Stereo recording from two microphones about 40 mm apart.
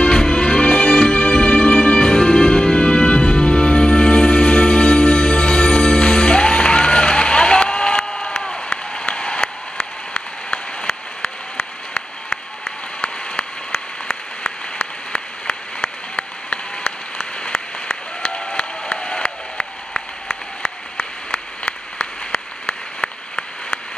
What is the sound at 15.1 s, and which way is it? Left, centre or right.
Applause, left.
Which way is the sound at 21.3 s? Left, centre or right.
Left.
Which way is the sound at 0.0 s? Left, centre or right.
Centre.